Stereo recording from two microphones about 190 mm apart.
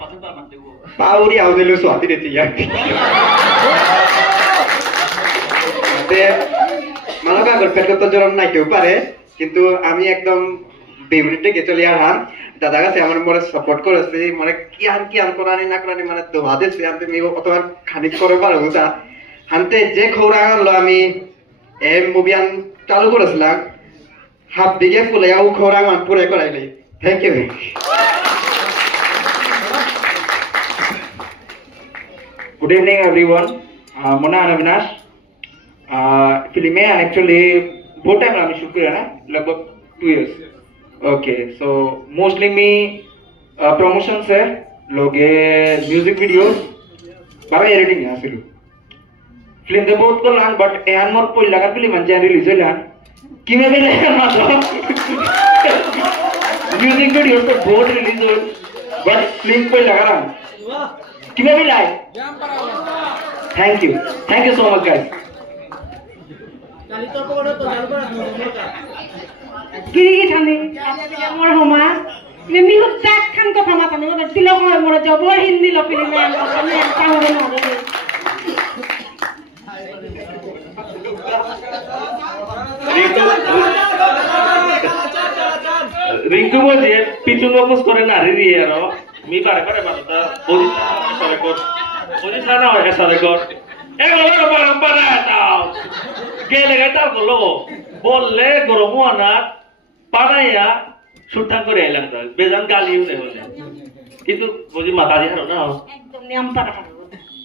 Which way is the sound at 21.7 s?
45° right (ahead or behind).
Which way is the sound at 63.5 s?
45° right (ahead or behind).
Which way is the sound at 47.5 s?
40° right (ahead or behind).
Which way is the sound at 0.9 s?
45° right (ahead or behind).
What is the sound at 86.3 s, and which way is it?
A man's voice, 40° right (ahead or behind).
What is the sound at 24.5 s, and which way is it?
A man's voice, 45° right (ahead or behind).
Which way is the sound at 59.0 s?
45° right (ahead or behind).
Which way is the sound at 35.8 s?
45° right (ahead or behind).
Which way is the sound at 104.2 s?
45° right (ahead or behind).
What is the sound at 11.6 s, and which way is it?
Speech, 45° right (ahead or behind).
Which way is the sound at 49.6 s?
45° right (ahead or behind).